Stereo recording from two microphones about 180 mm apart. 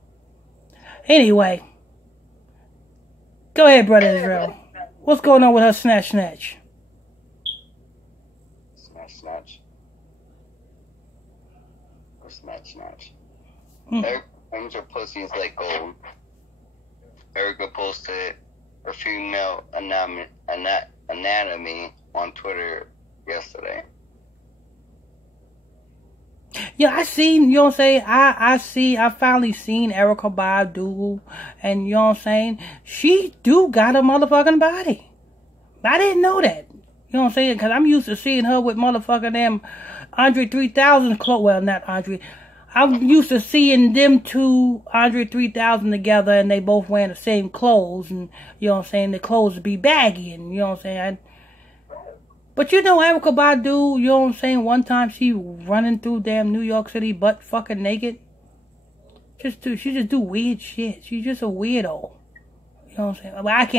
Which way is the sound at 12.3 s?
45° left (ahead or behind).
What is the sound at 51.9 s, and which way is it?
Dog, 40° left (ahead or behind).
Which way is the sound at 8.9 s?
45° left (ahead or behind).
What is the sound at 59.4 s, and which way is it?
Speech, 10° left (ahead or behind).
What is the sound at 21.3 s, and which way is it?
Speech, 45° left (ahead or behind).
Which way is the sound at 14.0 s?
45° left (ahead or behind).